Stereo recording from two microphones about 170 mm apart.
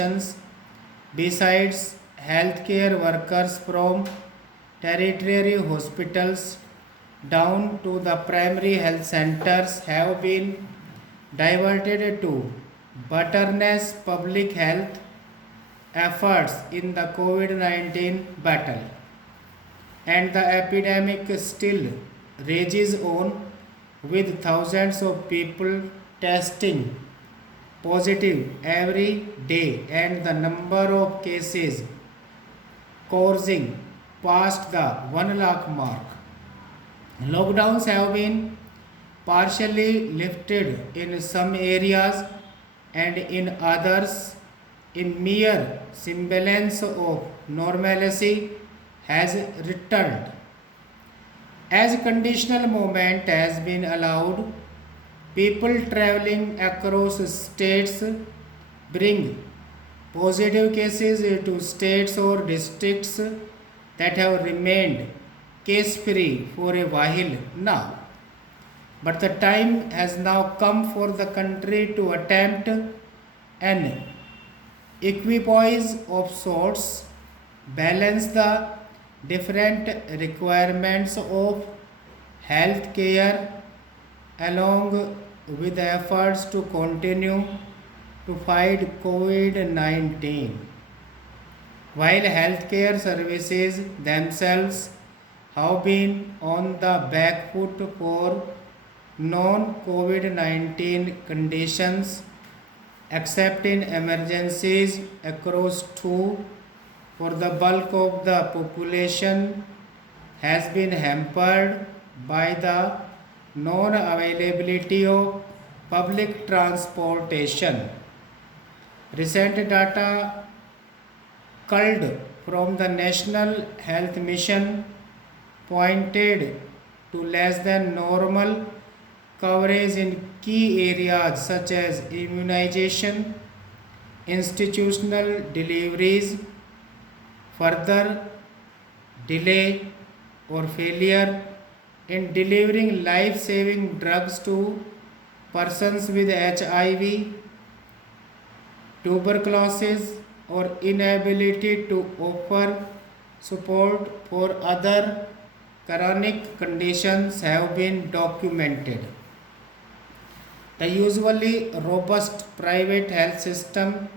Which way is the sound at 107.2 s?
55° right (ahead or behind).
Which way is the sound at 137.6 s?
55° right (ahead or behind).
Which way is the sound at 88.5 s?
50° right (ahead or behind).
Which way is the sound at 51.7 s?
55° right (ahead or behind).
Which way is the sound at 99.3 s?
55° right (ahead or behind).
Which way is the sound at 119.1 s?
55° right (ahead or behind).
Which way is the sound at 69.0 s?
55° right (ahead or behind).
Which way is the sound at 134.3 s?
50° right (ahead or behind).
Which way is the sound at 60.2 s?
55° right (ahead or behind).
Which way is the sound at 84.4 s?
55° right (ahead or behind).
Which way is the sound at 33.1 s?
55° right (ahead or behind).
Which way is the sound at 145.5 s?
55° right (ahead or behind).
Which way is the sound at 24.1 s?
55° right (ahead or behind).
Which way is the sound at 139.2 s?
55° right (ahead or behind).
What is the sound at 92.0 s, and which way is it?
Speech, 55° right (ahead or behind).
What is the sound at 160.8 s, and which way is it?
A man's voice, 55° right (ahead or behind).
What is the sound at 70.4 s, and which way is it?
A man's voice, 50° right (ahead or behind).